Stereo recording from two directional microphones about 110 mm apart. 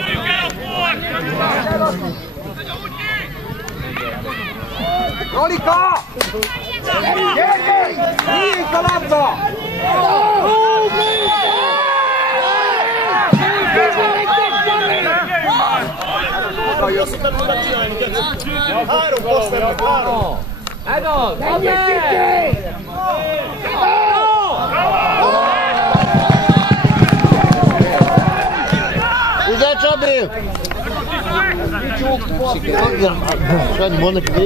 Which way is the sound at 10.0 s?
45° right (ahead or behind).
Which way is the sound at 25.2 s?
35° right (ahead or behind).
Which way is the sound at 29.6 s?
40° left (ahead or behind).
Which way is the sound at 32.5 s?
40° left (ahead or behind).